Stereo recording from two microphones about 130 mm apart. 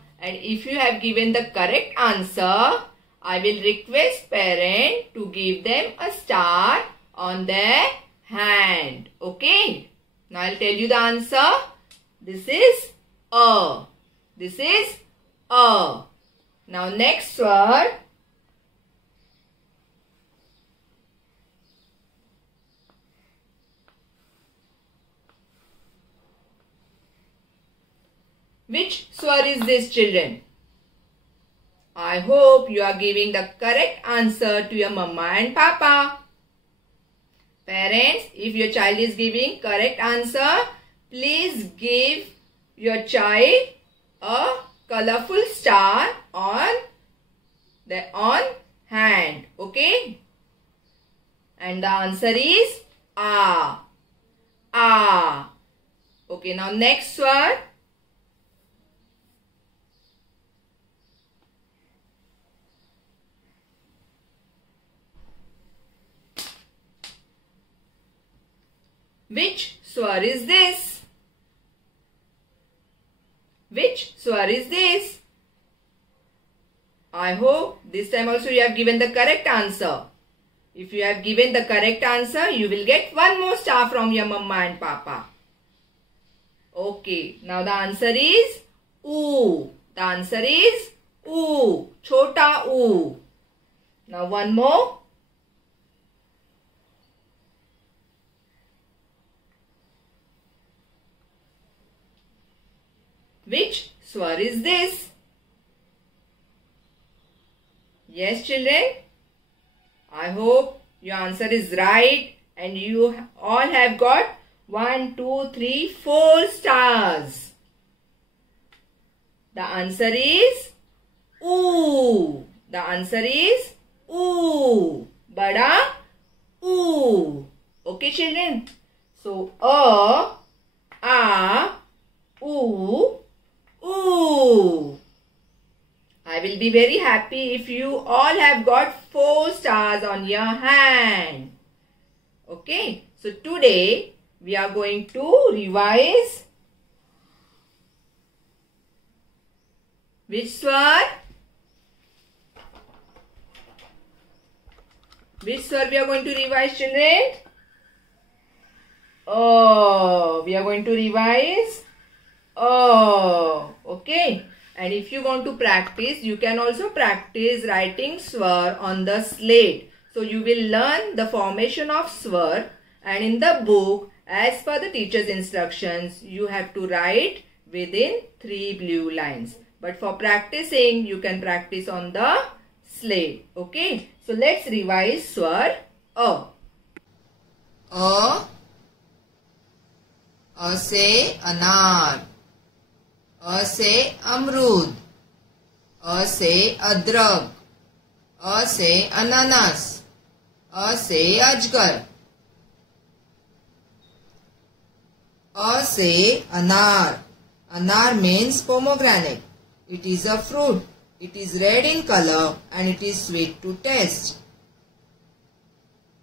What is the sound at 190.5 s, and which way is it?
Speech, 25° right (ahead or behind).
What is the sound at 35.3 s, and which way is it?
A woman's voice, 25° right (ahead or behind).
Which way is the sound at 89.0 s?
25° right (ahead or behind).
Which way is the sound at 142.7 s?
Centre (ahead or behind).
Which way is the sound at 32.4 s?
15° right (ahead or behind).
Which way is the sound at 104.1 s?
15° right (ahead or behind).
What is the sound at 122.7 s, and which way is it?
Speech, 15° right (ahead or behind).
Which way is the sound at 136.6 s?
10° right (ahead or behind).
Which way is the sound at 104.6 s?
5° right (ahead or behind).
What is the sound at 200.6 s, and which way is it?
Speech, 30° right (ahead or behind).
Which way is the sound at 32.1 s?
30° right (ahead or behind).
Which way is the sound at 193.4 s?
30° right (ahead or behind).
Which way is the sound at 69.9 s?
15° right (ahead or behind).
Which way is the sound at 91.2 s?
25° right (ahead or behind).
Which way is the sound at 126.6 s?
20° right (ahead or behind).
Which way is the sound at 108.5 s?
5° right (ahead or behind).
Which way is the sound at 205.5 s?
30° right (ahead or behind).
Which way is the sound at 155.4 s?
5° right (ahead or behind).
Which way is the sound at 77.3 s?
10° right (ahead or behind).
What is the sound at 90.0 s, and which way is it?
A woman's voice, 10° right (ahead or behind).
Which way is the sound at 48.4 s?
10° right (ahead or behind).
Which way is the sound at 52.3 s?
20° right (ahead or behind).